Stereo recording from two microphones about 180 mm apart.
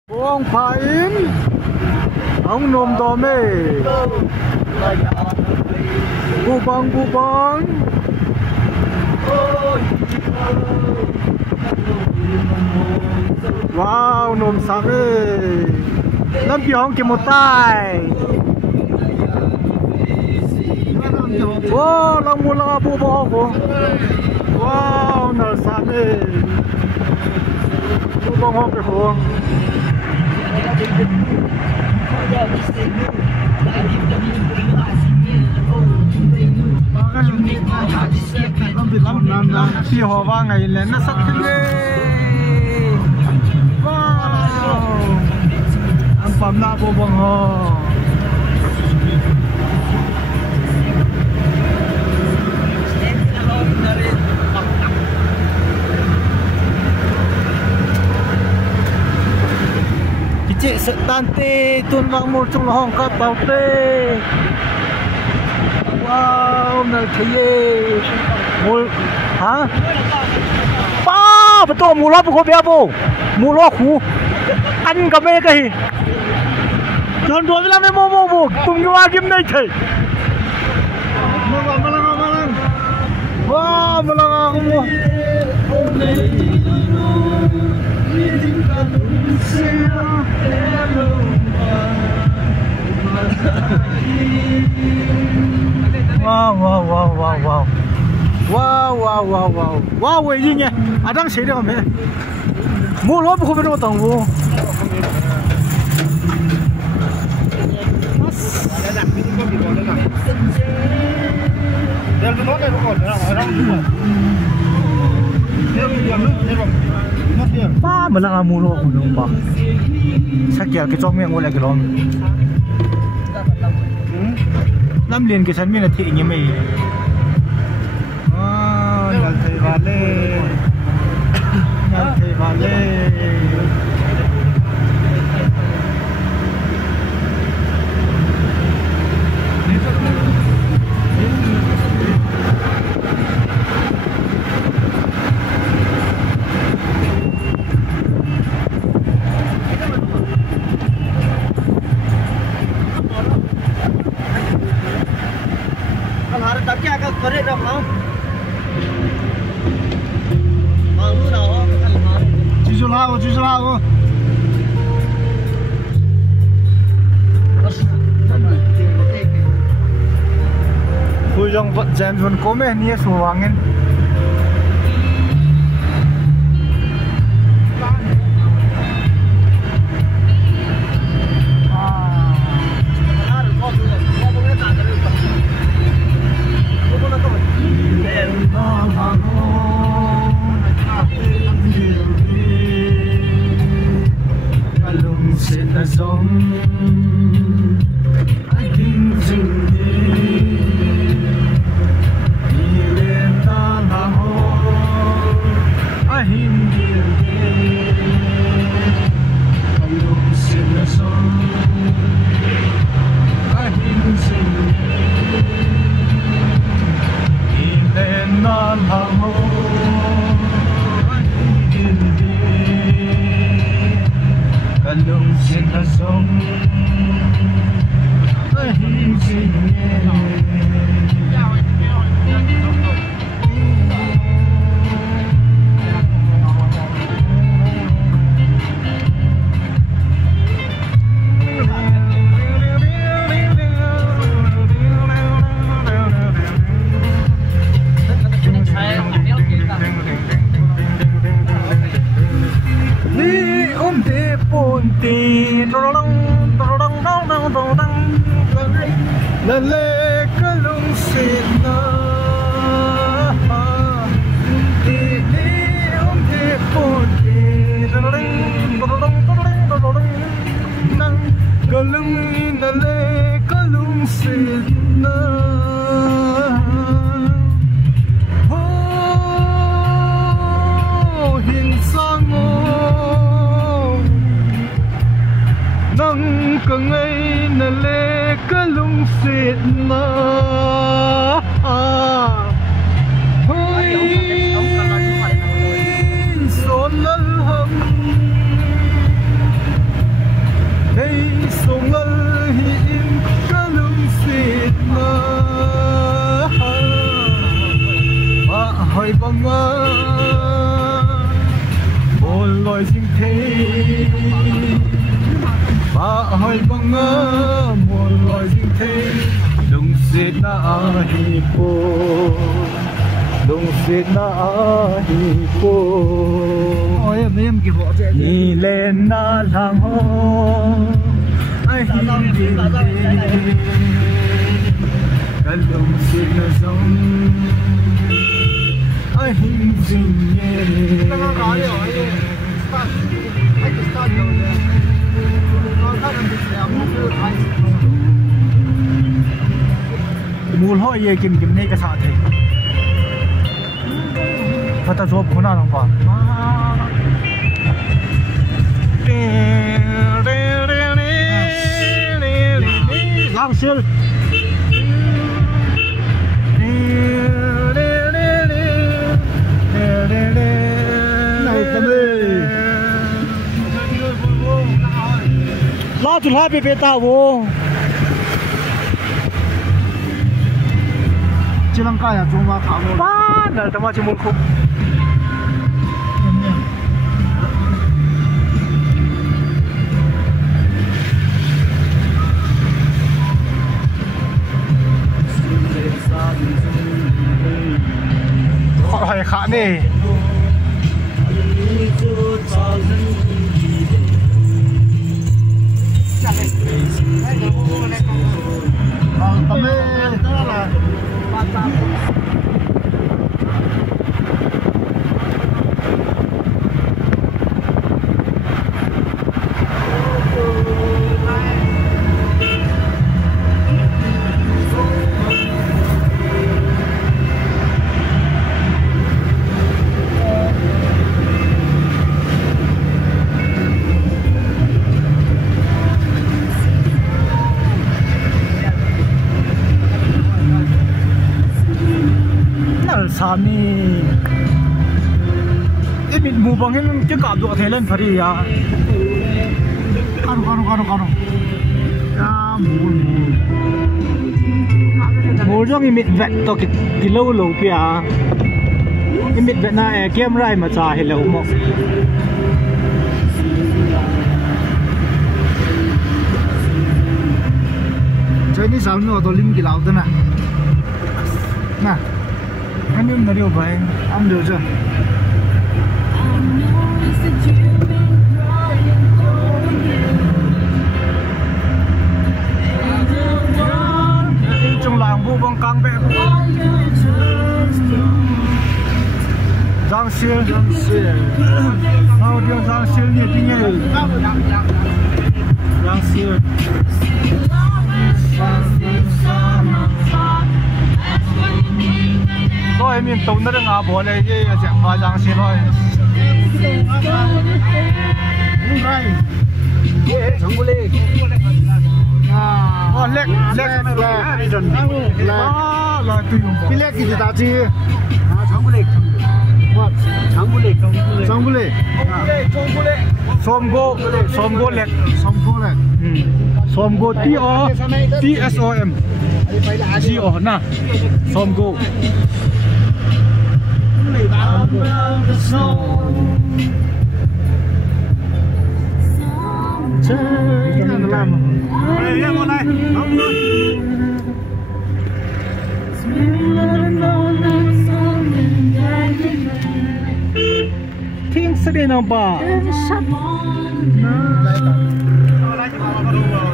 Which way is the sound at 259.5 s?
30° left (ahead or behind).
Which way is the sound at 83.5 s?
10° left (ahead or behind).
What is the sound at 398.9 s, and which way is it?
Music, 5° left (ahead or behind).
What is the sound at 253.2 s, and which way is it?
Music, 15° left (ahead or behind).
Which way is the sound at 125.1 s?
25° left (ahead or behind).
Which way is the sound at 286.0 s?
10° left (ahead or behind).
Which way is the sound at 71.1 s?
15° left (ahead or behind).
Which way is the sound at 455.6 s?
10° left (ahead or behind).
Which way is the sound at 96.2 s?
10° left (ahead or behind).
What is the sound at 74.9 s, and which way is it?
A man's voice, 10° left (ahead or behind).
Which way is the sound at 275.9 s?
20° left (ahead or behind).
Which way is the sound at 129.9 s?
10° left (ahead or behind).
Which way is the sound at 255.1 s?
10° left (ahead or behind).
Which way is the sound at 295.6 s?
20° left (ahead or behind).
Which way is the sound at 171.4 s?
30° left (ahead or behind).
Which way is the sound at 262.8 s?
10° left (ahead or behind).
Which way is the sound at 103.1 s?
20° left (ahead or behind).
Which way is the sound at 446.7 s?
20° left (ahead or behind).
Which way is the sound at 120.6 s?
20° left (ahead or behind).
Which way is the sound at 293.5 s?
30° left (ahead or behind).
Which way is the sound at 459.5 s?
15° left (ahead or behind).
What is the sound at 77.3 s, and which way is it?
A man's voice, 35° left (ahead or behind).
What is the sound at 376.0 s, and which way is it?
Speech, 50° left (ahead or behind).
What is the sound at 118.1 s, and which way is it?
Speech, 20° right (ahead or behind).